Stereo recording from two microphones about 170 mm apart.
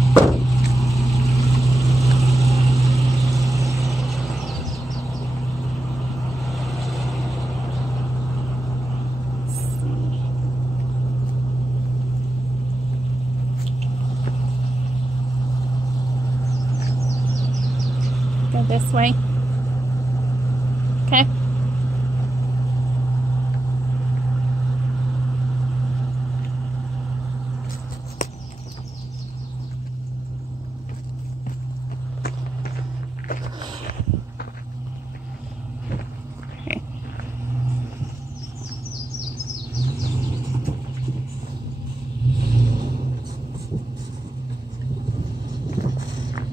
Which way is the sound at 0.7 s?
Centre (ahead or behind).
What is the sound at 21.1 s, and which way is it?
Speech, 50° right (ahead or behind).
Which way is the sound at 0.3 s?
Centre (ahead or behind).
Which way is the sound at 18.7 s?
50° right (ahead or behind).